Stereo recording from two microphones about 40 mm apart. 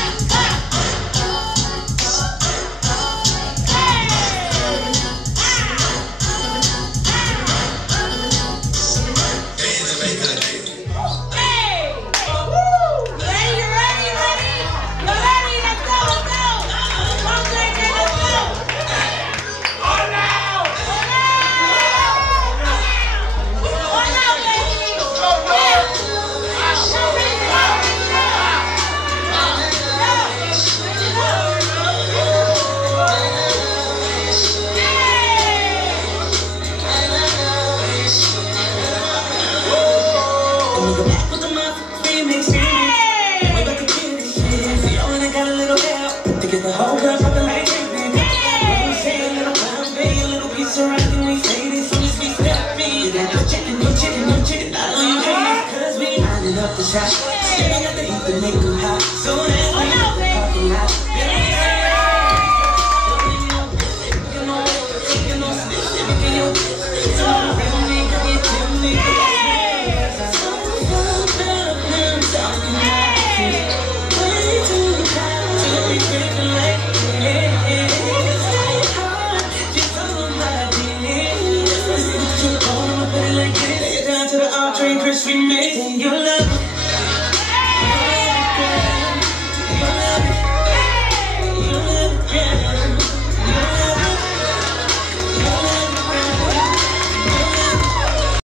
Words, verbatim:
Staring at the heat to make them hot. So that's why you're parking lot. You know, you know, you know, so I'm really gonna tell me. So better than talking about it. Way too high to be feeling like it. It's like hard, just on my D. Listen to your phone, I'ma put it like this. Take it down to the all train Chris remix. And you love it.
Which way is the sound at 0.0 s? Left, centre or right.
Centre.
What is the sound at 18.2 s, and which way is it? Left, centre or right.
Run, centre.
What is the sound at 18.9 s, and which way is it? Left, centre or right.
Music, centre.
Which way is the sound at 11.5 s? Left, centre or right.
Right.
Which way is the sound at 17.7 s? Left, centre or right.
Right.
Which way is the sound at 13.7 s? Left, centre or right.
Right.